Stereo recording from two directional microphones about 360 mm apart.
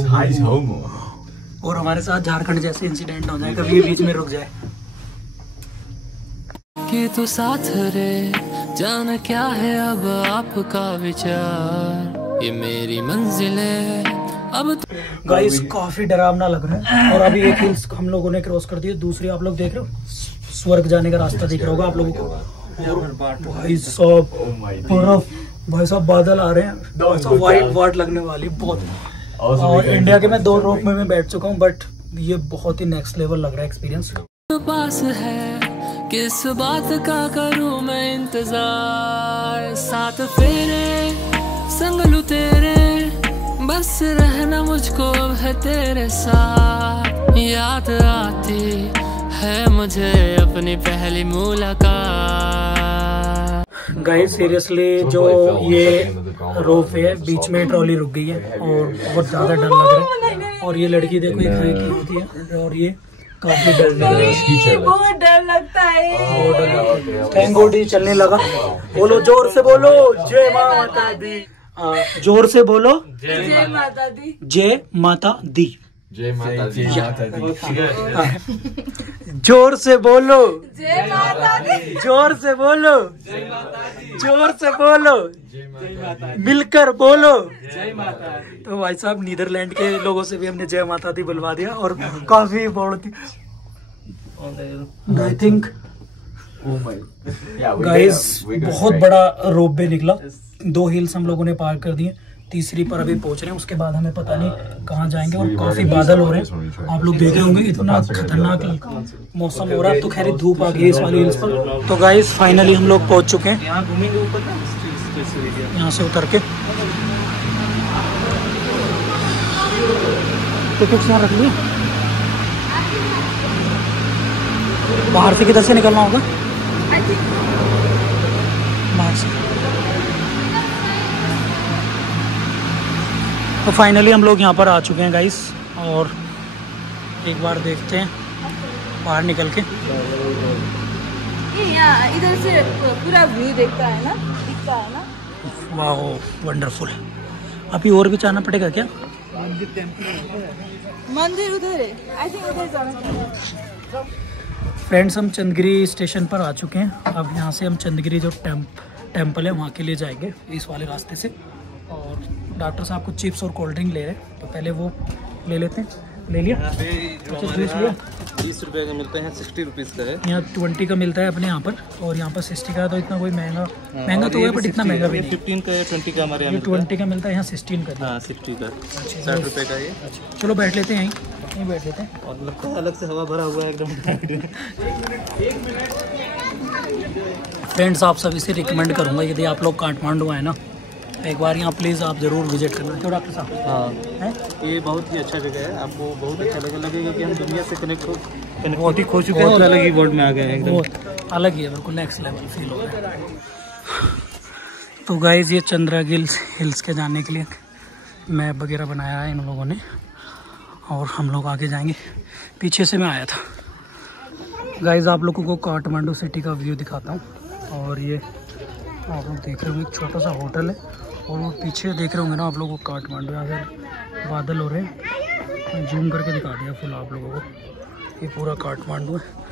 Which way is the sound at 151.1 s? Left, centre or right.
Centre.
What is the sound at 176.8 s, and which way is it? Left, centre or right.
Speech, centre.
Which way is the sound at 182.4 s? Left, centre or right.
Centre.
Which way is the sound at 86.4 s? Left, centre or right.
Centre.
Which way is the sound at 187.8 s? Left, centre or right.
Centre.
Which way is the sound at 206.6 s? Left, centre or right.
Centre.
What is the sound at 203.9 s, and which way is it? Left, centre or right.
Music, centre.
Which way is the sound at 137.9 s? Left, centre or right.
Centre.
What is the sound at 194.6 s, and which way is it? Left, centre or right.
Speech, centre.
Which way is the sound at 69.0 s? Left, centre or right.
Centre.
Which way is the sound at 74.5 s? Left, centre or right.
Centre.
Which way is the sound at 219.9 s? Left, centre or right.
Centre.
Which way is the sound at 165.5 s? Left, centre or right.
Centre.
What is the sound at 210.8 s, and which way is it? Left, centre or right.
A man's voice, centre.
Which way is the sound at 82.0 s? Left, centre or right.
Centre.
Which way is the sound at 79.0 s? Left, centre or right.
Centre.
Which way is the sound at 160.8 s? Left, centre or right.
Centre.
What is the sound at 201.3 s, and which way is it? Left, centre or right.
Speech, centre.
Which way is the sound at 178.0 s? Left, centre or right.
Centre.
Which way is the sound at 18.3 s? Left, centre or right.
Centre.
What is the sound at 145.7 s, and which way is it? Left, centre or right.
A man's voice, centre.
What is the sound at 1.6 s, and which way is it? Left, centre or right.
Music, centre.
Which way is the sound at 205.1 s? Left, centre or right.
Centre.